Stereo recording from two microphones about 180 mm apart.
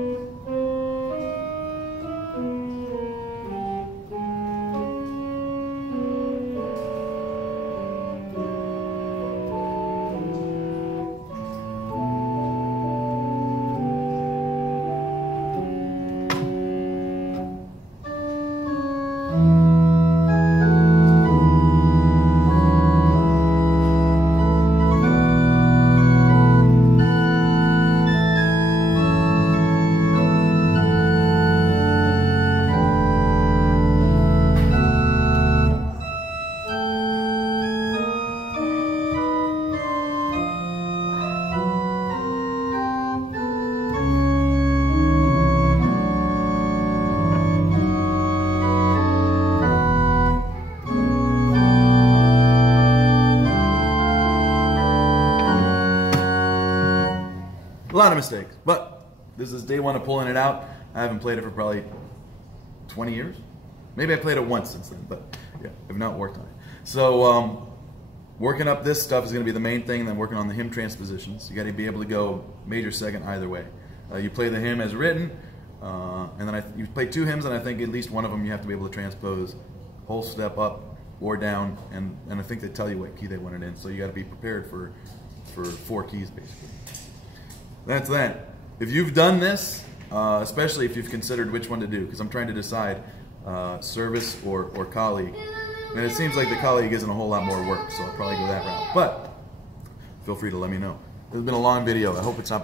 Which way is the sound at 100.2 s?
15° left (ahead or behind).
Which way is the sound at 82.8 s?
15° left (ahead or behind).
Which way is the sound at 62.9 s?
15° left (ahead or behind).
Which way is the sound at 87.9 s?
15° left (ahead or behind).